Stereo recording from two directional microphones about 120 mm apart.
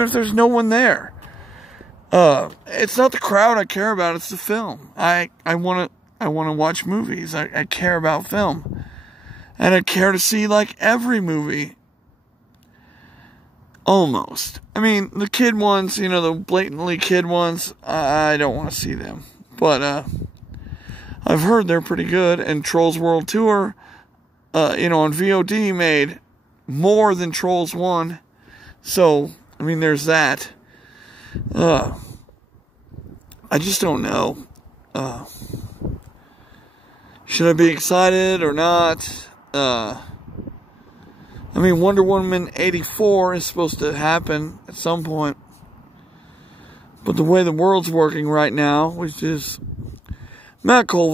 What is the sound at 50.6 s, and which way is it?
Speech, 10° left (ahead or behind).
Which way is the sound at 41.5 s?
10° left (ahead or behind).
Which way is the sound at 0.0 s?
15° left (ahead or behind).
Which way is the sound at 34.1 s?
10° left (ahead or behind).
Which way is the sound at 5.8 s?
Centre (ahead or behind).